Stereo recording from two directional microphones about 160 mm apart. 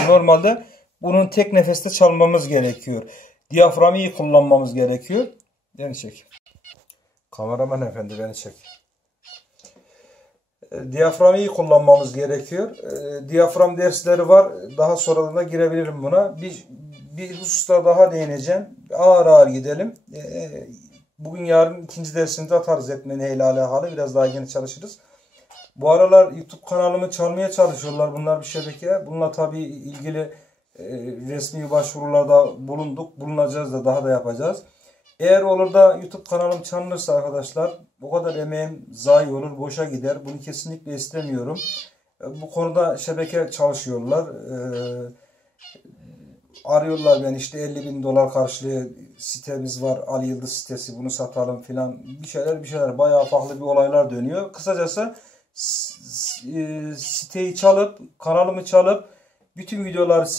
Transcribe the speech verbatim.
Normalde bunun tek nefeste çalmamız gerekiyor. Diyaframı iyi kullanmamız gerekiyor. Beni çek. Kameraman efendi beni çek. Diyaframı iyi kullanmamız gerekiyor. Diyafram dersleri var. Daha sonradan da girebilirim buna. Bir, bir hususta daha değineceğim. Ağır ağır gidelim. Bugün yarın ikinci dersinde atarız etmeneyle alakalı. Biraz daha yeni çalışırız. Bu aralar YouTube kanalımı çalmaya çalışıyorlar. Bunlar bir şebeke. Bununla tabii ilgili e, resmi başvurularda bulunduk. Bulunacağız da daha da yapacağız. Eğer olur da YouTube kanalım çalınırsa arkadaşlar bu kadar emeğim zayi olur, boşa gider. Bunu kesinlikle istemiyorum. E, bu konuda şebeke çalışıyorlar. E, arıyorlar beni, işte elli bin dolar karşılığı sitemiz var. Ali Yıldız sitesi, bunu satalım filan. Bir şeyler bir şeyler bayağı farklı bir olaylar dönüyor. Kısacası siteyi çalıp, kanalımı çalıp bütün videoları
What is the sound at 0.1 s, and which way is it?
Speech, 70° left (ahead or behind).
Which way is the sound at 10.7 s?
5° left (ahead or behind).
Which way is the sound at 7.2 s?
5° left (ahead or behind).